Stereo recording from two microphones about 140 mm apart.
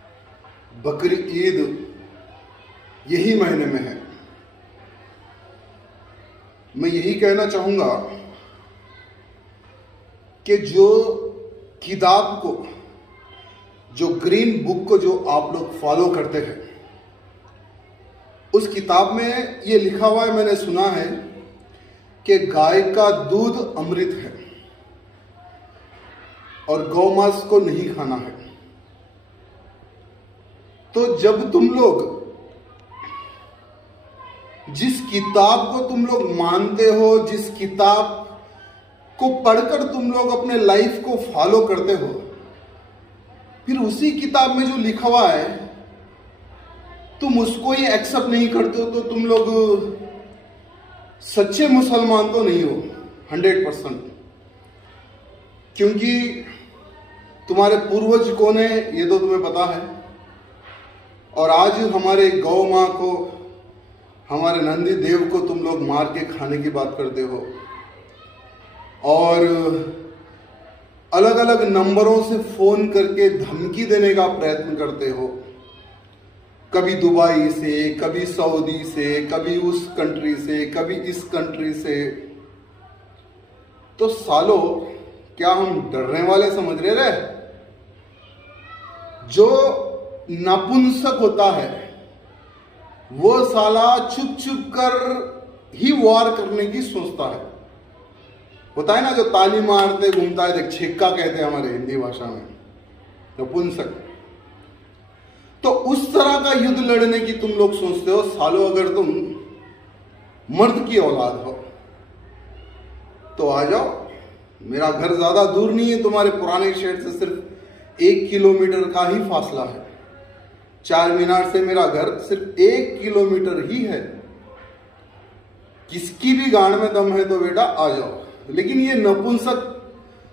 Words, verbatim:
बकरी ईद यही महीने में है। मैं यही कहना चाहूंगा कि जो किताब को, जो ग्रीन बुक को जो आप लोग फॉलो करते हैं, उस किताब में ये लिखा हुआ है, मैंने सुना है कि गाय का दूध अमृत है और गौमांस को नहीं खाना है। तो जब तुम लोग जिस किताब को तुम लोग मानते हो, जिस किताब को पढ़कर तुम लोग अपने लाइफ को फॉलो करते हो, फिर उसी किताब में जो लिखा हुआ है तुम उसको ही एक्सेप्ट नहीं करते हो, तो तुम लोग सच्चे मुसलमान तो नहीं हो हंड्रेड परसेंट। क्योंकि तुम्हारे पूर्वज कौन है ये तो तुम्हें पता है, और आज हमारे गौ माँ को, हमारे नंदी देव को तुम लोग मार के खाने की बात करते हो, और अलग अलग नंबरों से फोन करके धमकी देने का प्रयत्न करते हो, कभी दुबई से, कभी सऊदी से, कभी उस कंट्री से, कभी इस कंट्री से। तो सालो क्या हम डरने वाले समझ रहे रे? जो नपुंसक होता है वो साला छुप छुप कर ही वार करने की सोचता है। होता है ना जो ताली मारते घूमता है, देख छेक्का कहते हैं हमारे हिंदी भाषा में, नपुंसक। तो उस तरह का युद्ध लड़ने की तुम लोग सोचते हो सालो। अगर तुम मर्द की औलाद हो तो आ जाओ, मेरा घर ज्यादा दूर नहीं है, तुम्हारे पुराने शहर से सिर्फ एक किलोमीटर का ही फासला है। चार मीनार से मेरा घर सिर्फ एक किलोमीटर ही है। किसकी भी गांड में दम है तो बेटा आ जाओ। लेकिन ये नपुंसक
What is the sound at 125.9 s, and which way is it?
A man's voice, 30° left (ahead or behind).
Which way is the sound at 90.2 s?
25° left (ahead or behind).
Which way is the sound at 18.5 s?
20° left (ahead or behind).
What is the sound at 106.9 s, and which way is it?
A man's voice, 25° left (ahead or behind).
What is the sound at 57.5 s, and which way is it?
A man's voice, 25° left (ahead or behind).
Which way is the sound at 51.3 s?
25° left (ahead or behind).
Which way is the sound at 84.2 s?
25° left (ahead or behind).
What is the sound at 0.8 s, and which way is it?
A man's voice, 25° left (ahead or behind).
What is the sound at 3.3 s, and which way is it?
A man's voice, 20° left (ahead or behind).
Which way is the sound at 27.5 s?
25° left (ahead or behind).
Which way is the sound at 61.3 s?
25° left (ahead or behind).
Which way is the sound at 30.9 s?
25° left (ahead or behind).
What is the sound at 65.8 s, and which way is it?
A man's voice, 20° left (ahead or behind).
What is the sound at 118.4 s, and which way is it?
A man's voice, 25° left (ahead or behind).